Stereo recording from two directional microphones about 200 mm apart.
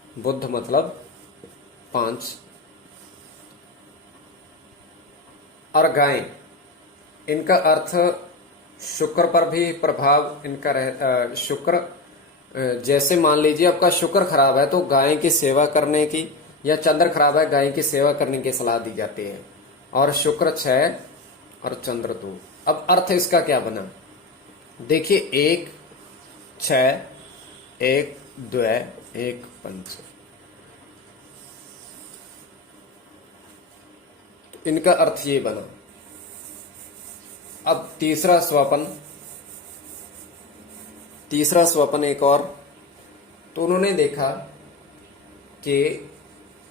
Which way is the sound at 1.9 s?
50° left (ahead or behind).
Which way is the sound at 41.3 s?
40° left (ahead or behind).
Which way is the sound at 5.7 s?
50° left (ahead or behind).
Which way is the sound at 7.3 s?
50° left (ahead or behind).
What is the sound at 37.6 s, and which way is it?
Speech, 50° left (ahead or behind).